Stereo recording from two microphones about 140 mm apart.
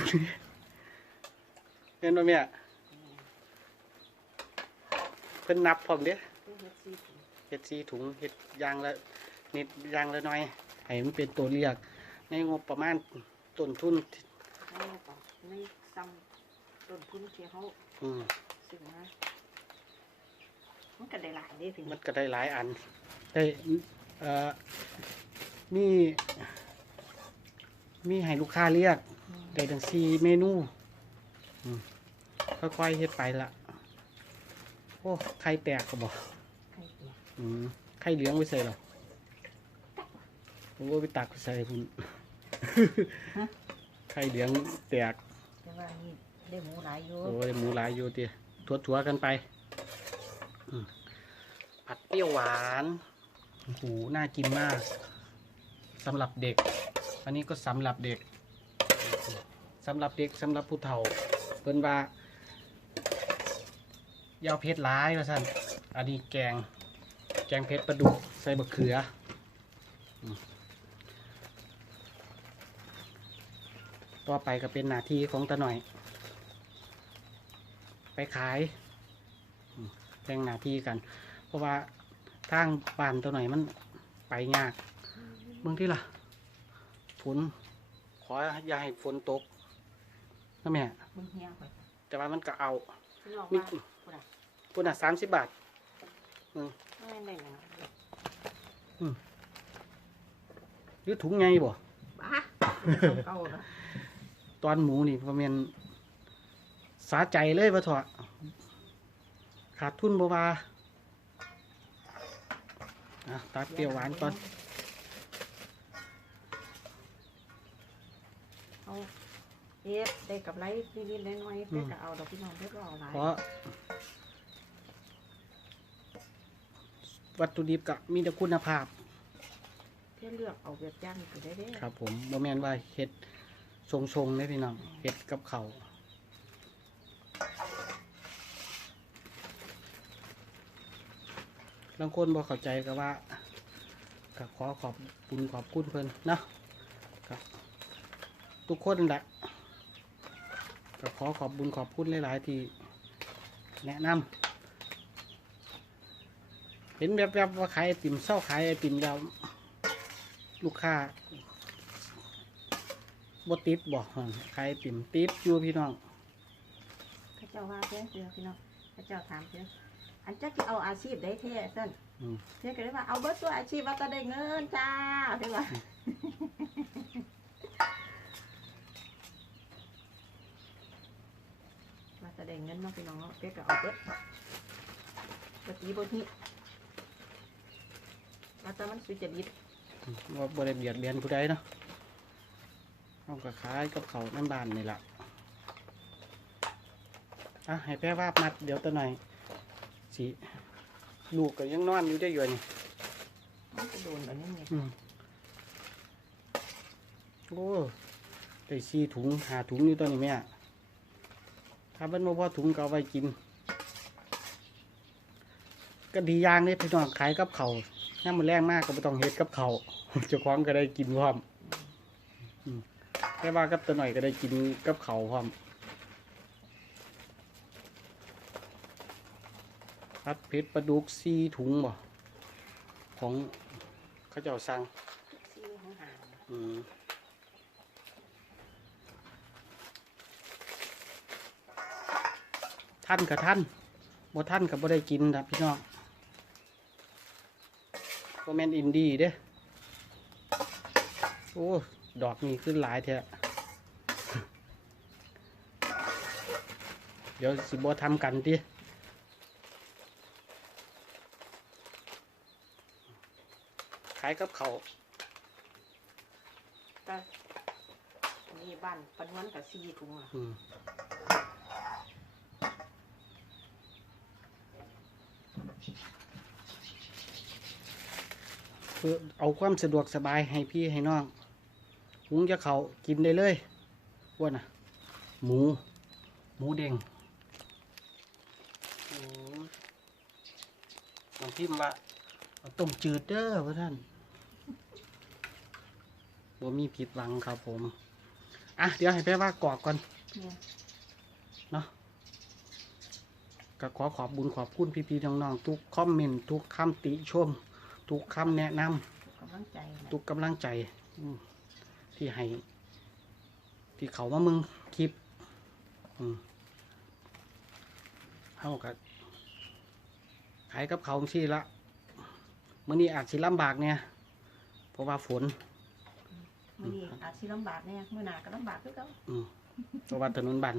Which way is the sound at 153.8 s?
10° right (ahead or behind).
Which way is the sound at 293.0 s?
Centre (ahead or behind).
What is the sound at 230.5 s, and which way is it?
Speech, centre (ahead or behind).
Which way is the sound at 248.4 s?
5° right (ahead or behind).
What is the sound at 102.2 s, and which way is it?
Quack, centre (ahead or behind).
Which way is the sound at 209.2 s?
15° right (ahead or behind).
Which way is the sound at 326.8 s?
10° right (ahead or behind).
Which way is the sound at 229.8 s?
15° right (ahead or behind).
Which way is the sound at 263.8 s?
10° right (ahead or behind).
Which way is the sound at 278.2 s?
10° right (ahead or behind).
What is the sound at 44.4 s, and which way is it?
Speech, 15° right (ahead or behind).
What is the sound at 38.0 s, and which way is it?
Speech, 5° right (ahead or behind).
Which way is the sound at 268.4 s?
15° right (ahead or behind).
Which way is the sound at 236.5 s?
5° right (ahead or behind).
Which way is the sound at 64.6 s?
Centre (ahead or behind).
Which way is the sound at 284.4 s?
5° right (ahead or behind).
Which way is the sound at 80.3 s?
10° right (ahead or behind).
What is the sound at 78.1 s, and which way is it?
Speech, 10° right (ahead or behind).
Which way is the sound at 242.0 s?
10° right (ahead or behind).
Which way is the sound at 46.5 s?
25° right (ahead or behind).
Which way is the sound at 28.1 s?
5° right (ahead or behind).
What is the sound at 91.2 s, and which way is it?
Speech, 25° right (ahead or behind).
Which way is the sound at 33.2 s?
5° right (ahead or behind).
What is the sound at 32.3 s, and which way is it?
Stir, 10° right (ahead or behind).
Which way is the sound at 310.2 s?
Centre (ahead or behind).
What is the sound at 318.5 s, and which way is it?
Speech, 5° right (ahead or behind).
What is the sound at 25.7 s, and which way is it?
Speech, 5° right (ahead or behind).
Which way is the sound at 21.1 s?
10° right (ahead or behind).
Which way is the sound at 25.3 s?
15° right (ahead or behind).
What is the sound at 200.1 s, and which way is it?
Speech, 5° right (ahead or behind).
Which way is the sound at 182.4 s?
20° right (ahead or behind).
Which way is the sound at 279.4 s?
5° right (ahead or behind).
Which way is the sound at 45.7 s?
25° right (ahead or behind).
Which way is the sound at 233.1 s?
5° right (ahead or behind).